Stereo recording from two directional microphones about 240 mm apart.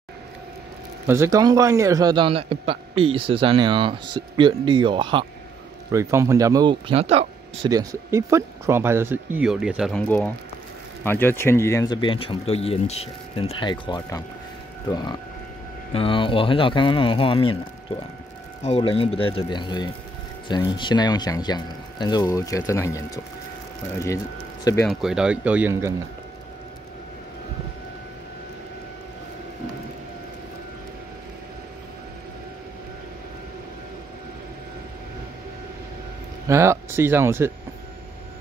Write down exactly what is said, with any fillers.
我是公关列车长的一百一十三年十月六号，瑞丰彭家路频道十点十一分，出发拍的是一有列车通过，啊，就前几天这边全部都淹起来，真太夸张，对吧、啊？嗯，我很少看到那种画面了，对吧、啊？啊，我人又不在这边，所以只能现在用想象的，但是我觉得真的很严重，而且这边的轨道又淹更了。 来了，吃一三五次。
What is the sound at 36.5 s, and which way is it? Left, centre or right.
Speech, centre.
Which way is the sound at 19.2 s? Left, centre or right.
Left.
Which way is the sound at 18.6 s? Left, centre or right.
Left.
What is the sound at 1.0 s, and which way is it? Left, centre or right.
A man's voice, centre.